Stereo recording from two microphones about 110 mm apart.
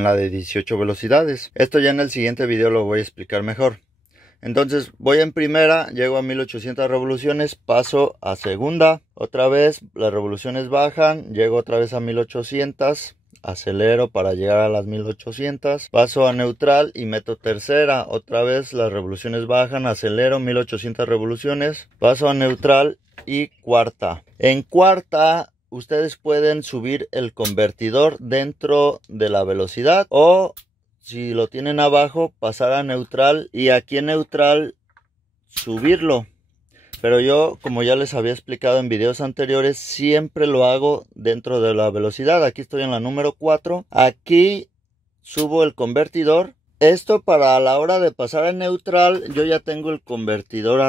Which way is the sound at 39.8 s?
80° left.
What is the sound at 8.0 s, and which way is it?
Speech, 20° right (ahead or behind).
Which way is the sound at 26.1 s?
90° left.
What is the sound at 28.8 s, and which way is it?
Speech, 15° right (ahead or behind).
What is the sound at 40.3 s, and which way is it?
Speech, 90° left.